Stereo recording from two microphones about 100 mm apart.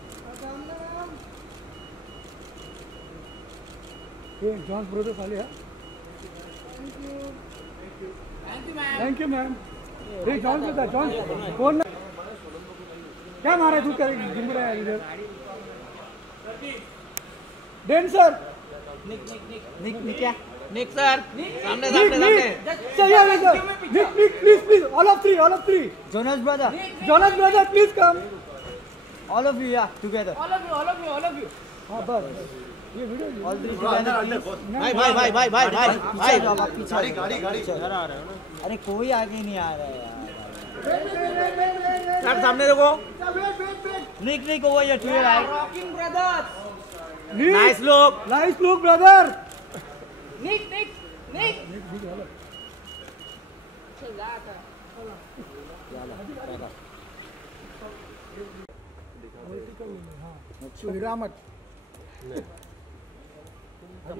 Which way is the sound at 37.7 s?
45° left (ahead or behind).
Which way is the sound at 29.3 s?
50° left (ahead or behind).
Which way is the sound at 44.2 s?
65° left (ahead or behind).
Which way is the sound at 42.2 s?
20° left (ahead or behind).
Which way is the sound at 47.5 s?
25° left (ahead or behind).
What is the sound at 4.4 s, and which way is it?
Speech, 40° right (ahead or behind).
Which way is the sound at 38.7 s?
90° left.